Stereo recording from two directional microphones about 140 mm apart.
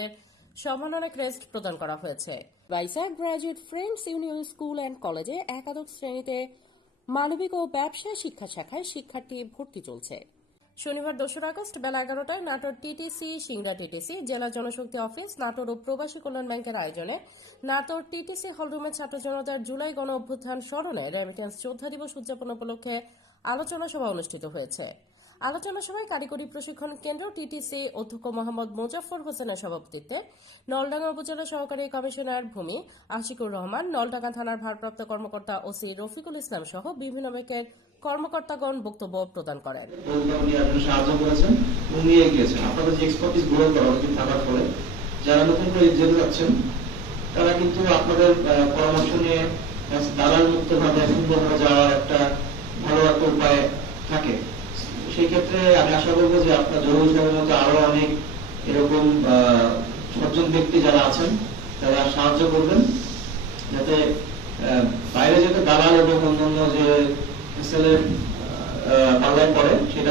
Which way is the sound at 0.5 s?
20° left (ahead or behind).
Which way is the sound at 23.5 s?
25° left (ahead or behind).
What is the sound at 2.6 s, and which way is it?
Speech, 35° left (ahead or behind).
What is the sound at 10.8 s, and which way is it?
A woman's voice, 20° left (ahead or behind).